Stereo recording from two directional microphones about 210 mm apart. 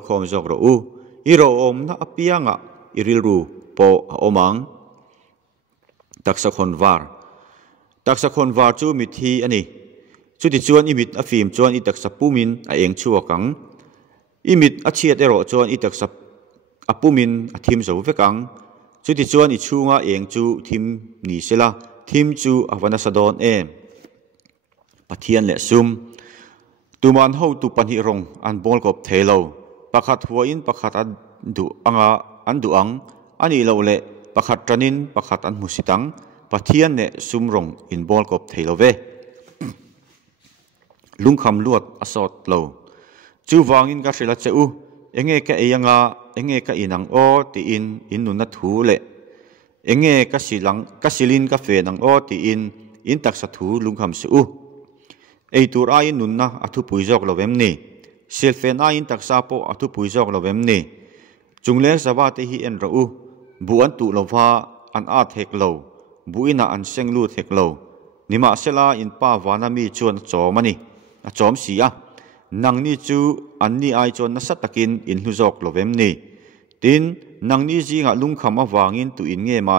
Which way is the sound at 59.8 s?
40° right (ahead or behind).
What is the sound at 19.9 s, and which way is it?
A man's voice, 40° right (ahead or behind).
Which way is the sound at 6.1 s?
35° right (ahead or behind).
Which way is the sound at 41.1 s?
40° right (ahead or behind).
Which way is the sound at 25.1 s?
35° right (ahead or behind).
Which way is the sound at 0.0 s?
35° right (ahead or behind).